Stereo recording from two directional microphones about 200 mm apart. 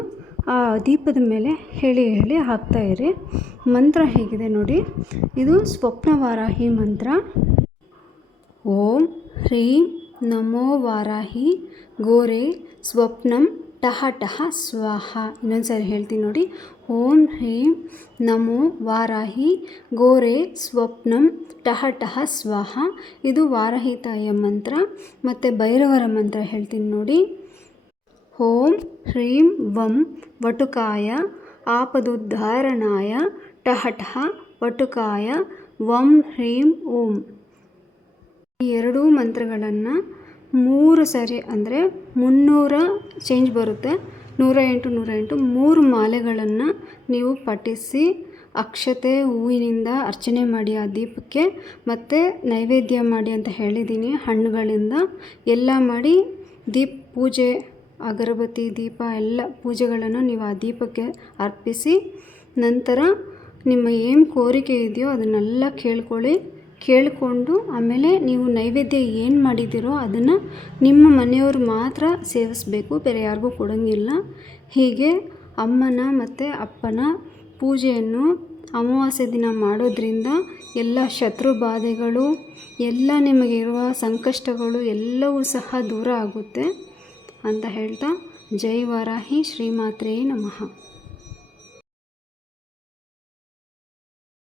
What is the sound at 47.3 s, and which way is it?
A woman's voice, 20° left (ahead or behind).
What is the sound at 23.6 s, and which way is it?
A woman's voice, 25° left (ahead or behind).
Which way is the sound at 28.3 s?
20° left (ahead or behind).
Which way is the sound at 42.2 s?
Centre (ahead or behind).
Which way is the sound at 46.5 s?
Centre (ahead or behind).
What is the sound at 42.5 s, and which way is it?
Speech, 15° left (ahead or behind).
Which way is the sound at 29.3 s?
10° left (ahead or behind).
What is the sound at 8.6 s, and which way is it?
A woman's voice, 20° left (ahead or behind).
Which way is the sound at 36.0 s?
5° right (ahead or behind).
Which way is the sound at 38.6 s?
15° left (ahead or behind).